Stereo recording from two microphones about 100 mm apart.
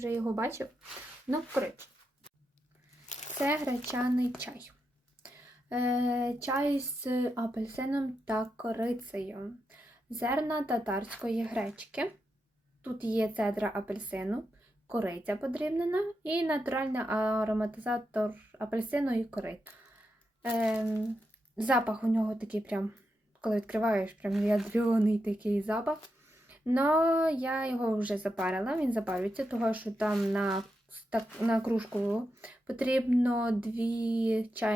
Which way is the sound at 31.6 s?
15° right (ahead or behind).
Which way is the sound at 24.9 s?
15° right (ahead or behind).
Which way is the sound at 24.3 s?
Centre (ahead or behind).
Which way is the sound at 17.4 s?
20° right (ahead or behind).